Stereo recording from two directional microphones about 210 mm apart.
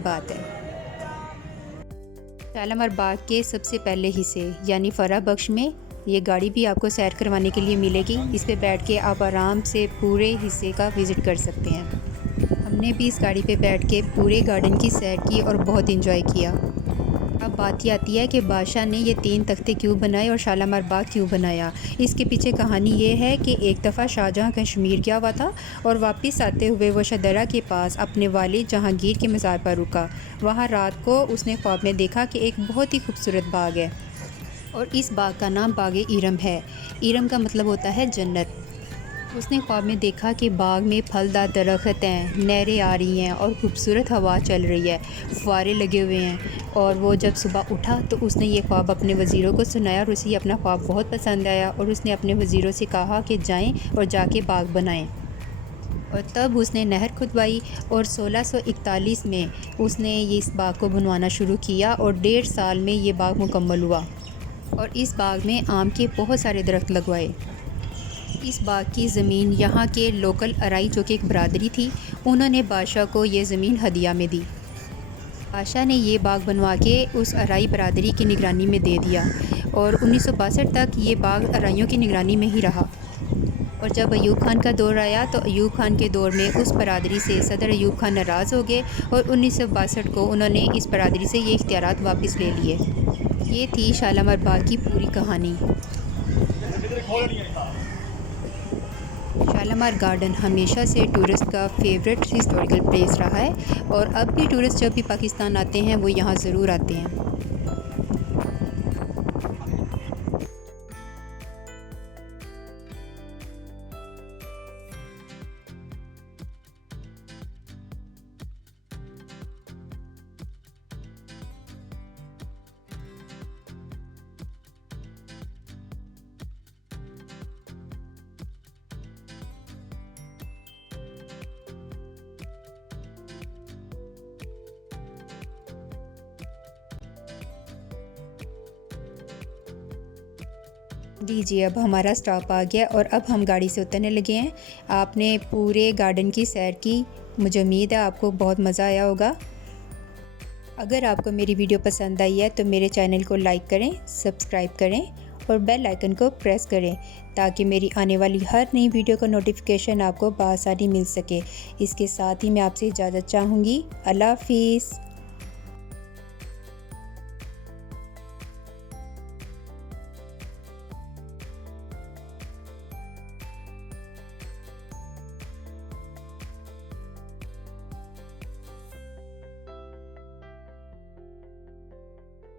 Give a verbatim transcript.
बात है। शालामार बाग के सबसे पहले हिस्से यानी फरा बख्श में ये गाड़ी भी आपको सैर करवाने के लिए मिलेगी। इस पे बैठ के आप आराम से पूरे हिस्से का विज़िट कर सकते हैं। हमने भी इस गाड़ी पे बैठ के पूरे गार्डन की सैर की और बहुत इंजॉय किया। अब बात ये आती है कि बादशाह ने ये तीन तख्ते क्यों बनाए और शालामार बाग क्यों बनाया। इसके पीछे कहानी ये है कि एक दफ़ा शाहजहाँ कश्मीर गया हुआ था और वापस आते हुए वो शदरा के पास अपने वालिद जहांगीर के मज़ार पर रुका। वहाँ रात को उसने ख्वाब में देखा कि एक बहुत ही खूबसूरत बाग है और इस बाग का नाम बाग इरम है। इरम का मतलब होता है जन्नत। उसने ख्वाब में देखा कि बाग में फलदार दरख्त हैं, नहरें आ रही हैं और खूबसूरत हवा चल रही है, फुव्वारे लगे हुए हैं। और वो जब सुबह उठा तो उसने ये ख्वाब अपने वज़ीरों को सुनाया और उसे अपना ख्वाब बहुत पसंद आया और उसने अपने वज़ीरों से कहा कि जाएं और जाके बाग बनाएं। और तब उसने नहर खुदवाई और सोलह सौ इकतालीस में उसने ये इस बाग को बनवाना शुरू किया और डेढ़ साल में ये बाग मुकम्मल हुआ और इस बाग में आम के बहुत सारे दरख्त लगवाए। इस बाग की ज़मीन यहाँ के लोकल अराई जो कि एक बरादरी थी, उन्होंने बादशाह को ये ज़मीन हदिया में दी। बादशाह ने ये बाग बनवा के उस अराई बरादरी की निगरानी में दे दिया और उन्नीस सौ बासठ तक ये बाग अराइयों की निगरानी में ही रहा। और जब अयूब खान का दौर आया तो अयूब खान के दौर में उस बरादरी से सदर अयूब खान नाराज़ हो गए और उन्नीस सौ बासठ को उन्होंने इस बरादरी से ये इख्तियारात वापस ले लिए। ये थी शालामार बाग की पूरी कहानी। शालामार गार्डन हमेशा से टूरिस्ट का फेवरेट हिस्टोरिकल प्लेस रहा है और अब भी टूरिस्ट जब भी पाकिस्तान आते हैं वो यहाँ ज़रूर आते हैं। लीजिए अब हमारा स्टॉप आ गया और अब हम गाड़ी से उतरने लगे हैं। आपने पूरे गार्डन की सैर की, मुझे उम्मीद है आपको बहुत मज़ा आया होगा। अगर आपको मेरी वीडियो पसंद आई है तो मेरे चैनल को लाइक करें, सब्सक्राइब करें और बेल आइकन को प्रेस करें ताकि मेरी आने वाली हर नई वीडियो का नोटिफिकेशन आपको बआसानी मिल सके। इसके साथ ही मैं आपसे इजाज़त चाहूँगी। अल्लाह हाफिज़।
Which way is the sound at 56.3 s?
40° left (ahead or behind).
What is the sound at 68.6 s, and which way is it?
Speech, 45° left (ahead or behind).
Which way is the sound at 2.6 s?
40° left (ahead or behind).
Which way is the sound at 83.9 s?
40° left (ahead or behind).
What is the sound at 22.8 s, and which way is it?
A woman's voice, 40° left (ahead or behind).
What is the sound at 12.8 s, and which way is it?
A woman's voice, 40° left (ahead or behind).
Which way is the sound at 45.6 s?
45° left (ahead or behind).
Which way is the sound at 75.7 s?
45° left (ahead or behind).